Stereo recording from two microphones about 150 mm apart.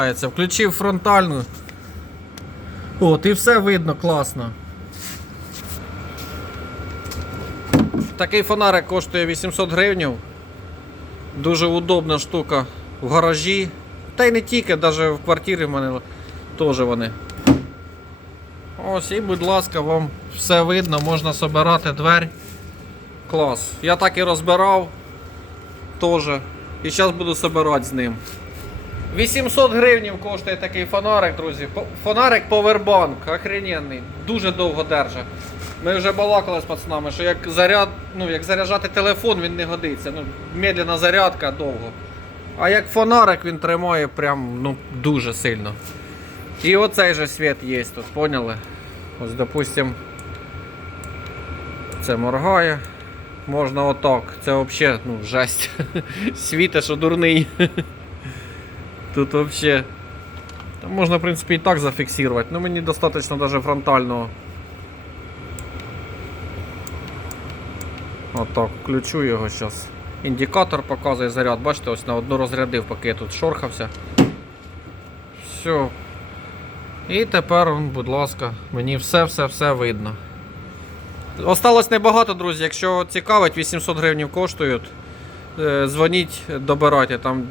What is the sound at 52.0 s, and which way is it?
Speech, 15° right (ahead or behind).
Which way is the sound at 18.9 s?
5° left (ahead or behind).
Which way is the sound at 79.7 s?
5° left (ahead or behind).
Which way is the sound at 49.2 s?
20° right (ahead or behind).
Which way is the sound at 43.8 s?
5° left (ahead or behind).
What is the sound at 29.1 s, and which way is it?
Speech, 10° right (ahead or behind).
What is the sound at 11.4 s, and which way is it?
Speech, 5° right (ahead or behind).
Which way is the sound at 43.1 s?
10° right (ahead or behind).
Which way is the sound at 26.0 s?
Centre (ahead or behind).